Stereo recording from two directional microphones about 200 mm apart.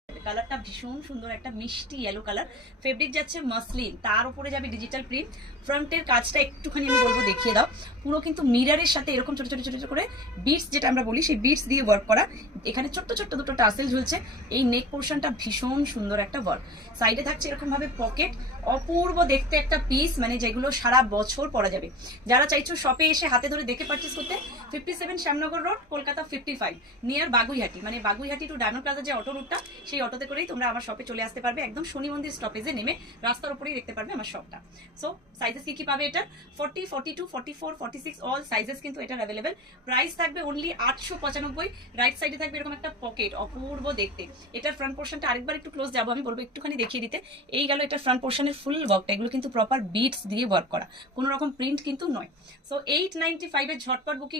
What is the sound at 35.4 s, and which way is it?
A woman's voice, 20° right (ahead or behind).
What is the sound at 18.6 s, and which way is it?
A woman's voice, 20° right (ahead or behind).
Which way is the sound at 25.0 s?
20° right (ahead or behind).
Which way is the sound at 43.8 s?
20° right (ahead or behind).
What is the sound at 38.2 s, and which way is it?
Speech, 20° right (ahead or behind).